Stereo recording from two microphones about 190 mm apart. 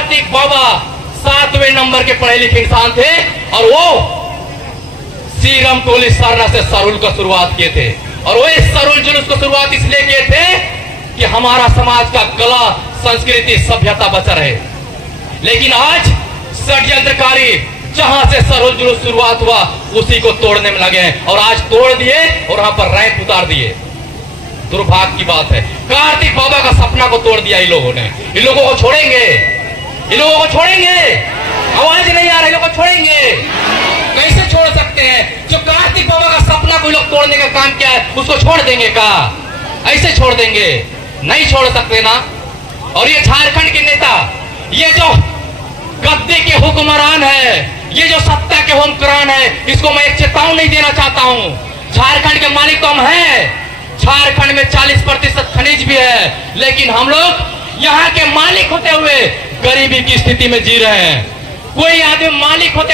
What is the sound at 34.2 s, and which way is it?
A man's voice, 70° left (ahead or behind).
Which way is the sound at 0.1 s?
Centre (ahead or behind).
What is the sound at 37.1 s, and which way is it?
A man's voice, 5° right (ahead or behind).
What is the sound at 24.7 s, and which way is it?
A man's voice, 5° left (ahead or behind).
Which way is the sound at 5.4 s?
Centre (ahead or behind).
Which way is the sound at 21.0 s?
5° left (ahead or behind).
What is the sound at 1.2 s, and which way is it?
A man's voice, 5° left (ahead or behind).